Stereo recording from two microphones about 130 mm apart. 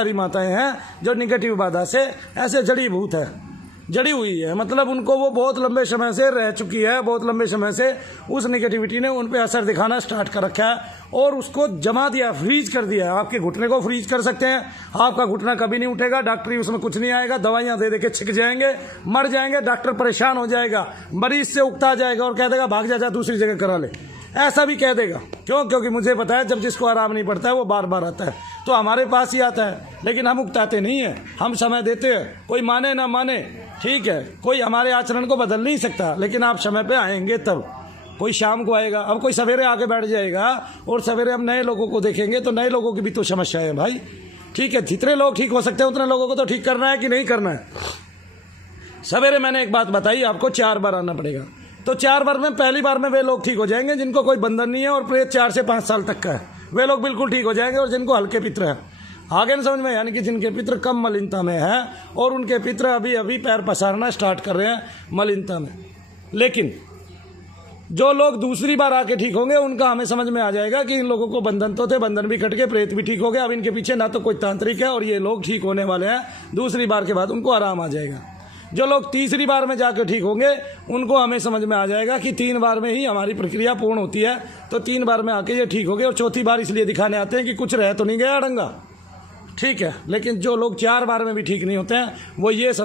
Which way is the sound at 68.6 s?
40° left (ahead or behind).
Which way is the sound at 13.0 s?
20° left (ahead or behind).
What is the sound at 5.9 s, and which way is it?
A man's voice, 25° left (ahead or behind).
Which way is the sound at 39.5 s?
35° left (ahead or behind).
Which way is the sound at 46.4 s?
25° left (ahead or behind).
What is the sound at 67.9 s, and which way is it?
A man's voice, 45° left (ahead or behind).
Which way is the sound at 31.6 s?
35° left (ahead or behind).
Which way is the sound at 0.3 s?
20° left (ahead or behind).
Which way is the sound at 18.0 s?
35° left (ahead or behind).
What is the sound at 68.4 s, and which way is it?
A man's voice, 70° left (ahead or behind).